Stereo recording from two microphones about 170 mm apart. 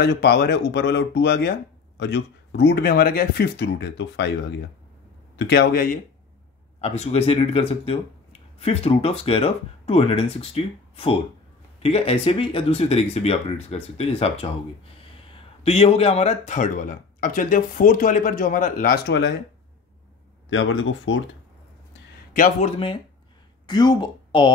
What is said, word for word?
जो पावर है ऊपर वाला वो टू आ गया और जो रूट में हमारा क्या है फिफ्थ रूट है तो फाइव आ गया। तो क्या हो गया ये, आप इसको कैसे रीड कर सकते हो, fifth root of square of two hundred sixty four. ठीक है, ऐसे भी या दूसरे तरीके से भी आप रीड कर सकते हो जैसे आप चाहोगे। तो ये हो गया हमारा थर्ड वाला। अब चलते हैं फोर्थ वाले पर जो हमारा लास्ट वाला है। तो यहां पर देखो फोर्थ, क्या फोर्थ में क्यूब ऑफ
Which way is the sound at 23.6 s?
25° left (ahead or behind).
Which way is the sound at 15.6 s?
35° left (ahead or behind).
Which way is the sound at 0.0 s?
75° left (ahead or behind).